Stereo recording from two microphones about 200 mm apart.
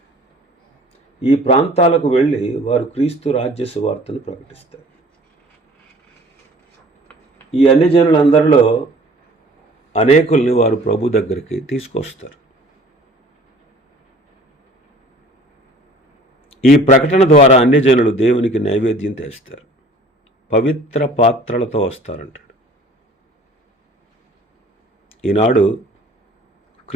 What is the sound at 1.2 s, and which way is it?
A man's voice, 30° left (ahead or behind).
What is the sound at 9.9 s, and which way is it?
A man's voice, 35° left (ahead or behind).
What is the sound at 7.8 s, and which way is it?
A man's voice, 30° left (ahead or behind).